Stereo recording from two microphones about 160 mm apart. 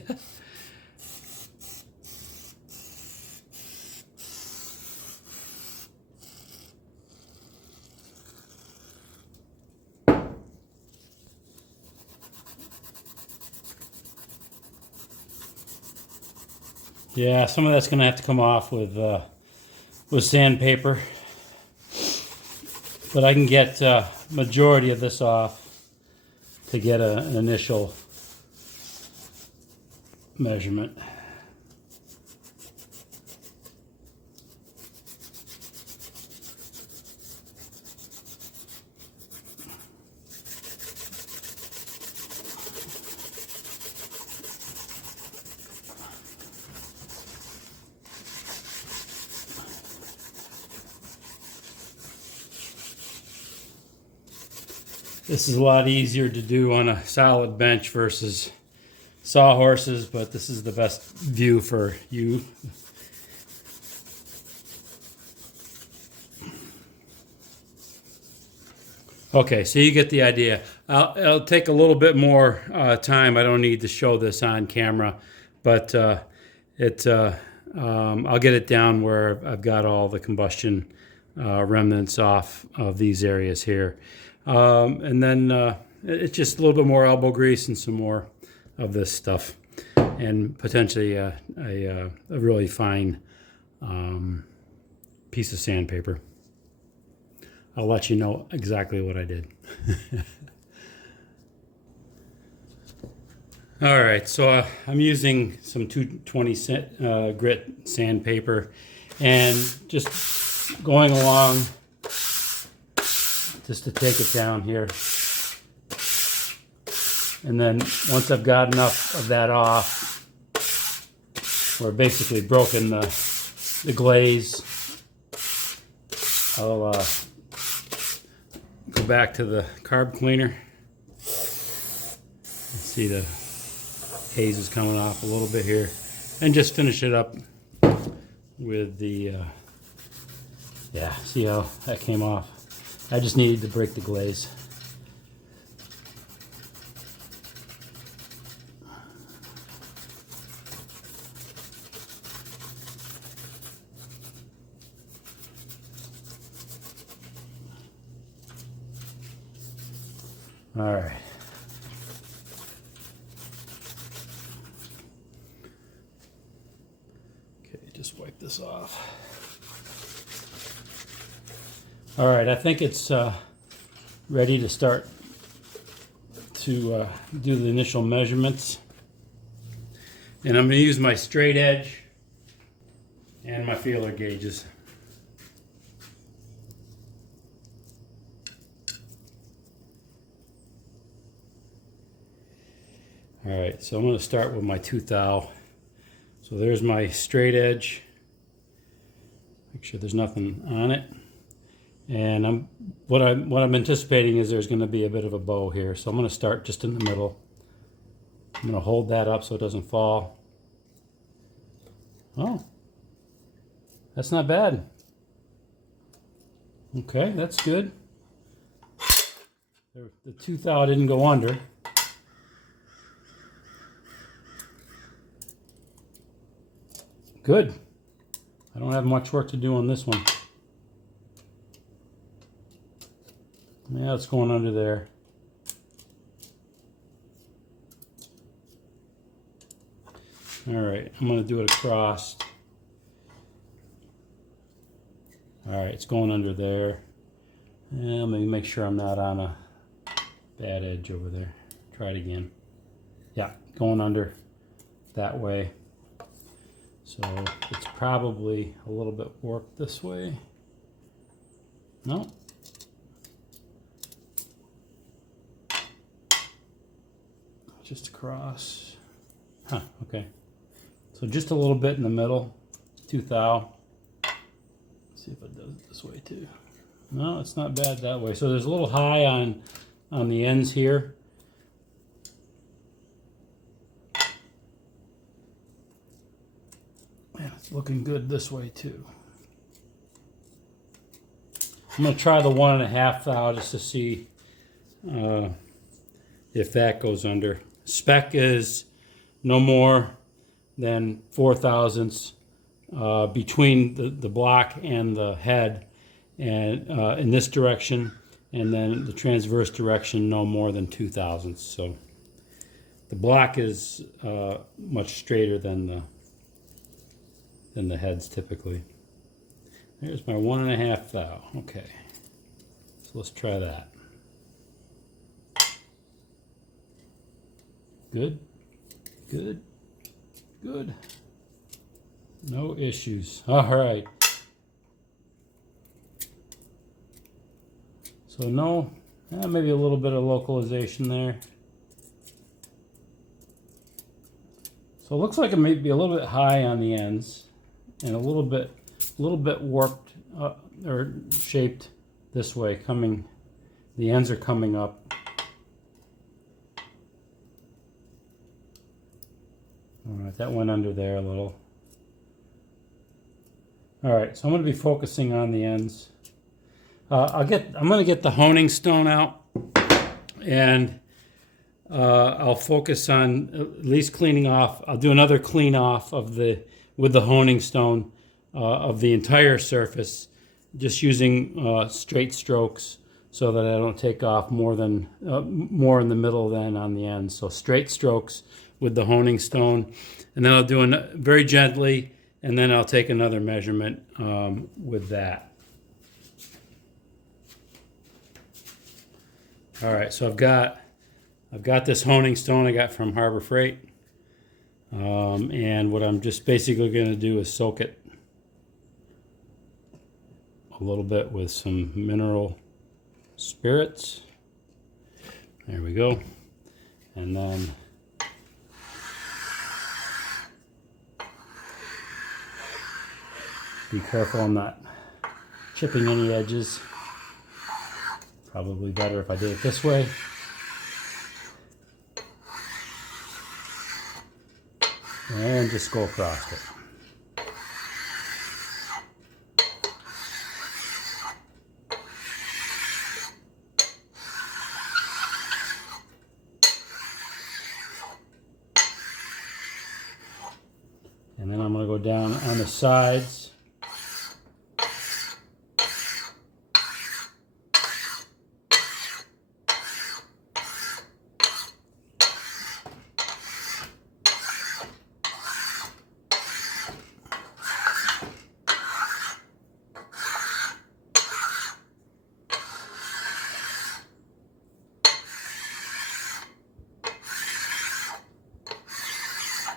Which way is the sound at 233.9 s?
25° left (ahead or behind).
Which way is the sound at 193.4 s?
55° left (ahead or behind).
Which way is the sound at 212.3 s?
35° left (ahead or behind).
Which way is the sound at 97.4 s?
60° left (ahead or behind).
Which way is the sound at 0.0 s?
75° left (ahead or behind).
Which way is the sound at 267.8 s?
25° left (ahead or behind).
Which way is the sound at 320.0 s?
45° left (ahead or behind).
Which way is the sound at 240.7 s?
50° left (ahead or behind).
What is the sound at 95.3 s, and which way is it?
Speech, 65° left (ahead or behind).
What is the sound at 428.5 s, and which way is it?
Speech, 25° left (ahead or behind).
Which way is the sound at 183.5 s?
60° left (ahead or behind).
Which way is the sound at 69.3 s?
55° left (ahead or behind).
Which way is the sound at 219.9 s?
30° left (ahead or behind).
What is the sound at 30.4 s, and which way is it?
Speech, 40° left (ahead or behind).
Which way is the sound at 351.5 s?
30° left (ahead or behind).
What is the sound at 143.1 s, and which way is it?
Speech, 30° left (ahead or behind).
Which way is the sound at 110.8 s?
30° left (ahead or behind).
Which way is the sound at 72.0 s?
90° left.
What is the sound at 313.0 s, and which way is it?
Speech, 55° left (ahead or behind).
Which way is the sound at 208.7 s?
35° left (ahead or behind).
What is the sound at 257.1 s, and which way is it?
Dishes, 35° left (ahead or behind).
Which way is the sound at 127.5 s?
Centre (ahead or behind).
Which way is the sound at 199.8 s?
40° left (ahead or behind).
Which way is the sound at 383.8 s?
30° left (ahead or behind).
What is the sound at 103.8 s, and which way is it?
Speech, 90° left.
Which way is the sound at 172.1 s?
35° left (ahead or behind).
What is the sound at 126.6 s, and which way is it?
Rub, 35° left (ahead or behind).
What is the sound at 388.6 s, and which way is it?
Speech, 55° left (ahead or behind).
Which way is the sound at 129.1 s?
90° left.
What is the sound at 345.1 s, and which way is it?
Speech, 20° left (ahead or behind).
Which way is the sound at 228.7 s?
35° left (ahead or behind).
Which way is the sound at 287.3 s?
20° left (ahead or behind).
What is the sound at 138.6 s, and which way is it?
Speech, 70° left (ahead or behind).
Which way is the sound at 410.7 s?
45° left (ahead or behind).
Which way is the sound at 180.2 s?
90° left.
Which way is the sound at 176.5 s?
35° left (ahead or behind).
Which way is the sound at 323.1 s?
40° left (ahead or behind).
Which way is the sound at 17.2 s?
45° left (ahead or behind).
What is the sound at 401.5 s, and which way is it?
Speech, 55° left (ahead or behind).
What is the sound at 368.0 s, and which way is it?
Speech, 40° left (ahead or behind).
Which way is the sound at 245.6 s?
35° left (ahead or behind).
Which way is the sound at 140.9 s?
35° left (ahead or behind).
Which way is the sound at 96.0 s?
70° left (ahead or behind).